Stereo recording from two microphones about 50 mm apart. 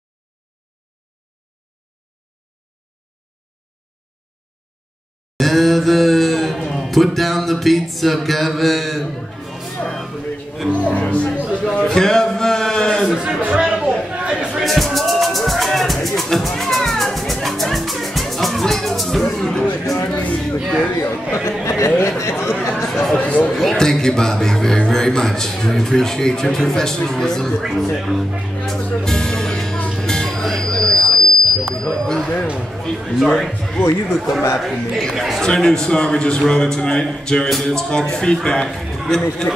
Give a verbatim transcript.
Kevin, put down the pizza, Kevin. Kevin! This is incredible! I just ran out of plate of food. Thank you, Bobby, very, very much. I appreciate your professionalism. Sorry. Well, you could come after me. It's our new song we just wrote it tonight. Jerry did. It's called Feedback.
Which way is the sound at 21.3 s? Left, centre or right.
Left.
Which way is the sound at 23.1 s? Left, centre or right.
Left.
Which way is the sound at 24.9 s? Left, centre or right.
Centre.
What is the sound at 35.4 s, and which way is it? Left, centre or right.
Speech, centre.